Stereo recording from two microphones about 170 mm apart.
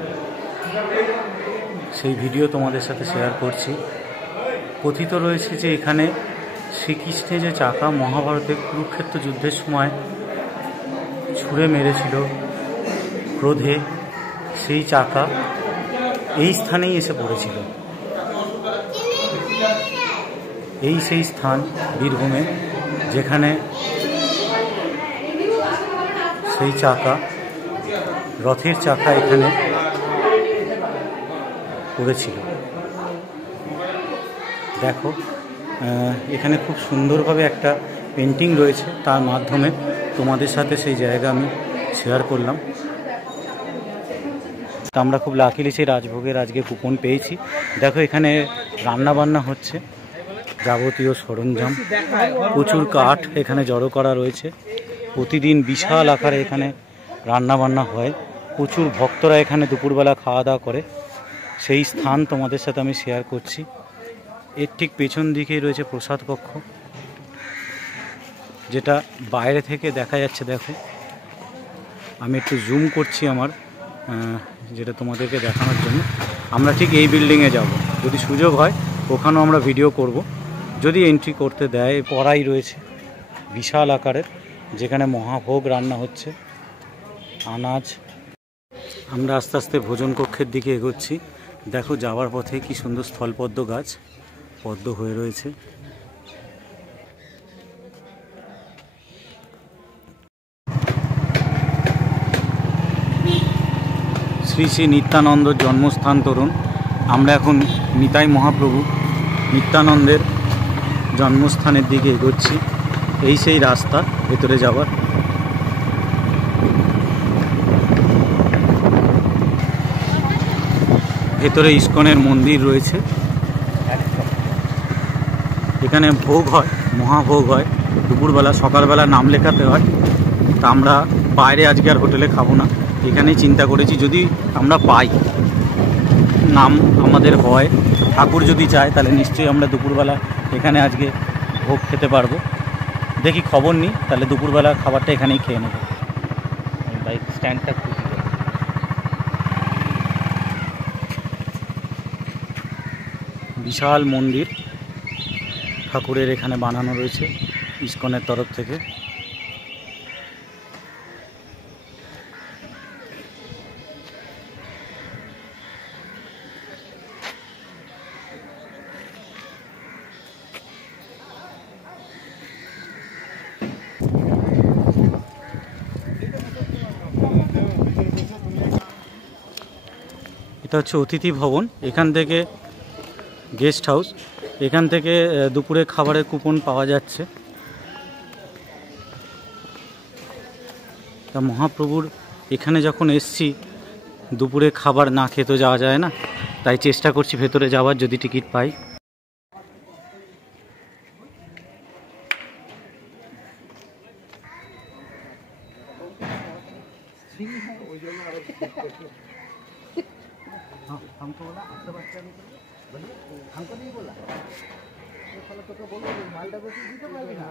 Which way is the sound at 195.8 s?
5° left (ahead or behind).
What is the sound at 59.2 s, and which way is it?
Speech, 5° right (ahead or behind).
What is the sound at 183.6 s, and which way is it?
Speech, centre (ahead or behind).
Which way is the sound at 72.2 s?
5° left (ahead or behind).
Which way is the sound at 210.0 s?
30° left (ahead or behind).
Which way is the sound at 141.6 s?
Centre (ahead or behind).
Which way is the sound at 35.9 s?
20° right (ahead or behind).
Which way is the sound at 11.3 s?
10° right (ahead or behind).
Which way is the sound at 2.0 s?
10° right (ahead or behind).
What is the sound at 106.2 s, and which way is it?
Speech, 5° right (ahead or behind).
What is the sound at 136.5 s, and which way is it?
Speech, centre (ahead or behind).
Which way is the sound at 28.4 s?
15° right (ahead or behind).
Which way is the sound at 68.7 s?
Centre (ahead or behind).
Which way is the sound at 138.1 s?
15° left (ahead or behind).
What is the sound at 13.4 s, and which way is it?
A man's voice, 10° right (ahead or behind).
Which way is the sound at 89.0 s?
5° right (ahead or behind).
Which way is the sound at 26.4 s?
10° right (ahead or behind).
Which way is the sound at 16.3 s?
10° right (ahead or behind).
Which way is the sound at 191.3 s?
10° right (ahead or behind).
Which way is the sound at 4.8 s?
10° right (ahead or behind).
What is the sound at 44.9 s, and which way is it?
A man's voice, 5° right (ahead or behind).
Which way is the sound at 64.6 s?
5° right (ahead or behind).